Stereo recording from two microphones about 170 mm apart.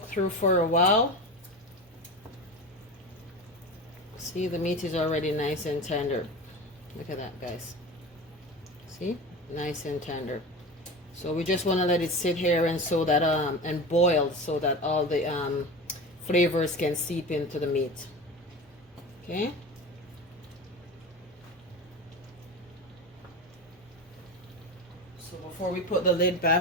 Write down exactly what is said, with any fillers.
through for a while. See, the meat is already nice and tender. Look at that, guys. See, nice and tender. So we just want to let it sit here and so that um and boil so that all the um flavors can seep into the meat. Okay. So before we put the lid back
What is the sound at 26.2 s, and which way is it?
Speech, 60° left (ahead or behind).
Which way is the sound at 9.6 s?
50° left (ahead or behind).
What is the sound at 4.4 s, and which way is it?
Speech, 45° left (ahead or behind).